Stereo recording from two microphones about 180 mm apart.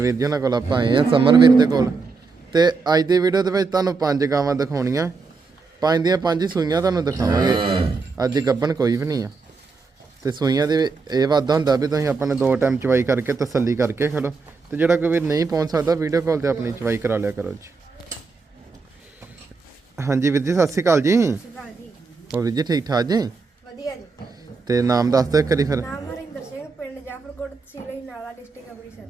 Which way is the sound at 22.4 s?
20° right (ahead or behind).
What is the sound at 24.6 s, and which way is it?
Speech, 20° right (ahead or behind).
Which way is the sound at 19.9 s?
15° right (ahead or behind).